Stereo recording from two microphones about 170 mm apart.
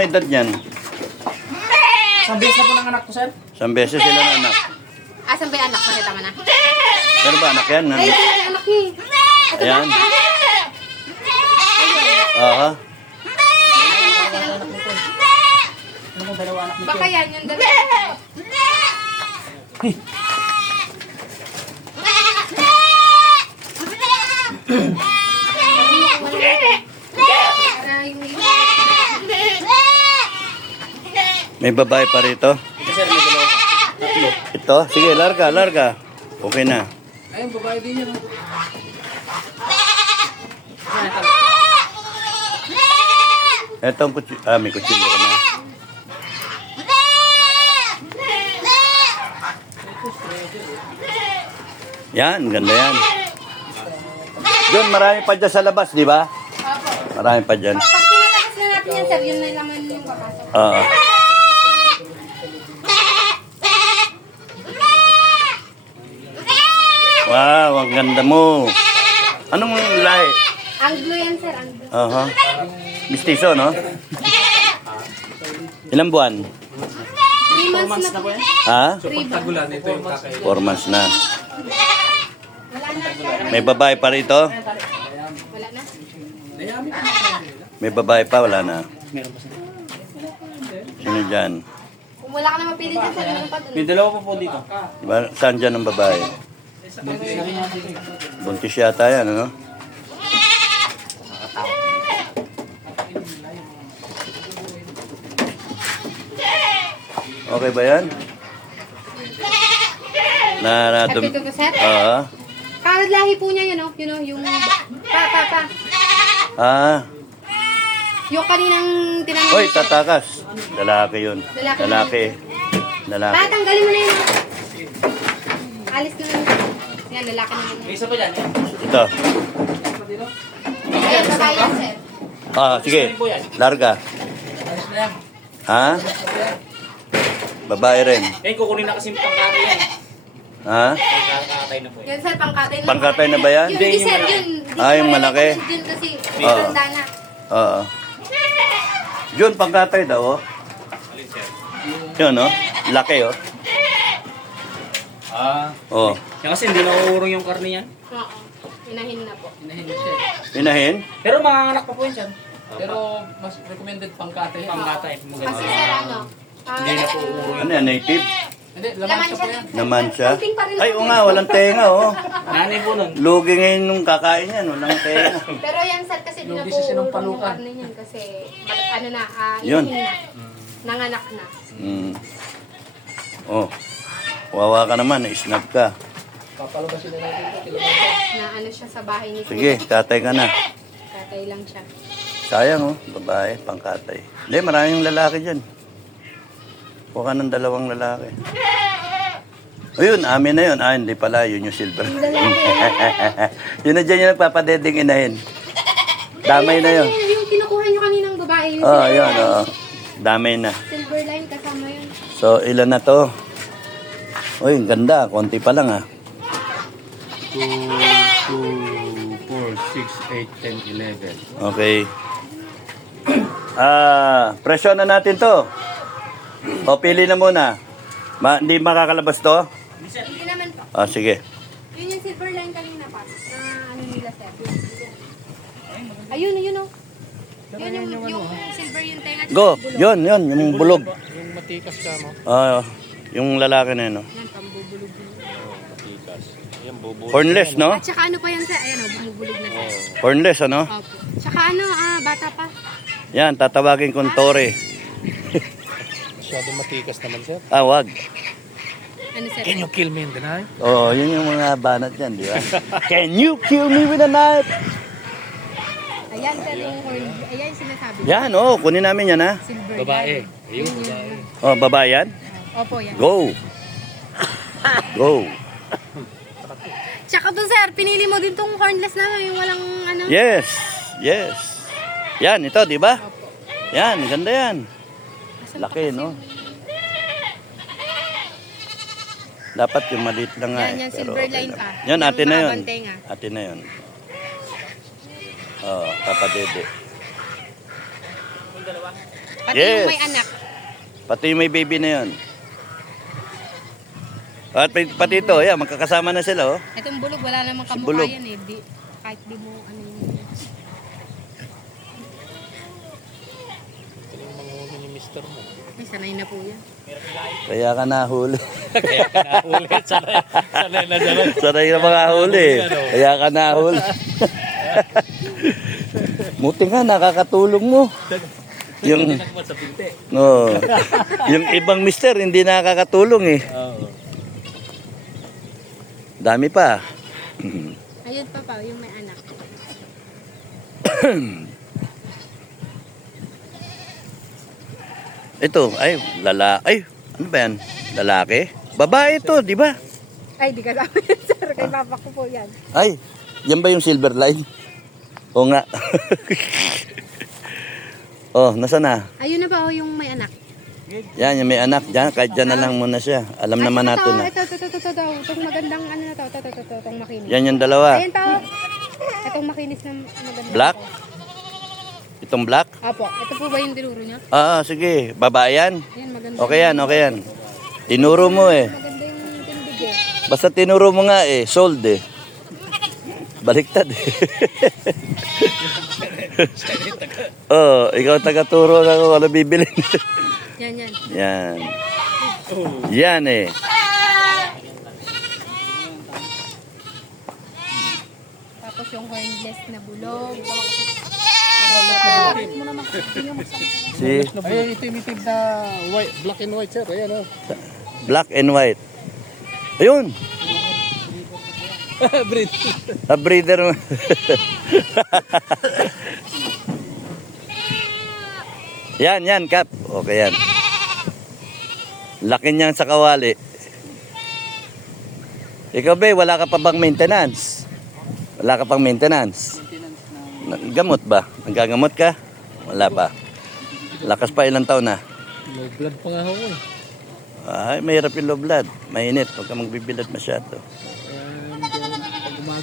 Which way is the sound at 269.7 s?
70° right (ahead or behind).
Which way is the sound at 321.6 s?
15° right (ahead or behind).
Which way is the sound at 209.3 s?
Centre (ahead or behind).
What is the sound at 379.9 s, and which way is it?
Goat, 70° right (ahead or behind).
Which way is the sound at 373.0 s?
45° left (ahead or behind).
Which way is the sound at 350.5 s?
55° left (ahead or behind).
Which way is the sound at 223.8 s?
15° right (ahead or behind).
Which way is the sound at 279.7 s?
90° right.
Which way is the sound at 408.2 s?
15° right (ahead or behind).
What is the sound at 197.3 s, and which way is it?
Speech, 15° right (ahead or behind).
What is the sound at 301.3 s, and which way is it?
Speech, centre (ahead or behind).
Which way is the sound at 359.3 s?
90° left.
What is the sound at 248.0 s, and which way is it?
Speech, 75° right (ahead or behind).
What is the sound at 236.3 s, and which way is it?
A man's voice, 45° right (ahead or behind).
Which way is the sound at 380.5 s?
10° right (ahead or behind).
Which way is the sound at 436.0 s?
70° left (ahead or behind).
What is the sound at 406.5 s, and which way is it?
Speech, 65° left (ahead or behind).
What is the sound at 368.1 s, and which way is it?
Speech, 50° left (ahead or behind).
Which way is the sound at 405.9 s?
45° left (ahead or behind).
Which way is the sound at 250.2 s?
5° right (ahead or behind).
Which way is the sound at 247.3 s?
5° right (ahead or behind).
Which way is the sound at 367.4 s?
5° right (ahead or behind).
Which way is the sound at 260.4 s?
20° right (ahead or behind).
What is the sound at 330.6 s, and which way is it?
Speech, 45° left (ahead or behind).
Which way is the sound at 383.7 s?
15° right (ahead or behind).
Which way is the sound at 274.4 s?
40° right (ahead or behind).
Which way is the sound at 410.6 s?
35° left (ahead or behind).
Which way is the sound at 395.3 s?
85° left.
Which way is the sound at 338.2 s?
85° left.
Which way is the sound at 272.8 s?
85° right.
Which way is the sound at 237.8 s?
60° right (ahead or behind).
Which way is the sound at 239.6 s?
15° right (ahead or behind).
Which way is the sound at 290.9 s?
90° right.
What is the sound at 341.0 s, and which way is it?
Throat clearing, 10° right (ahead or behind).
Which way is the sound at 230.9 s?
5° right (ahead or behind).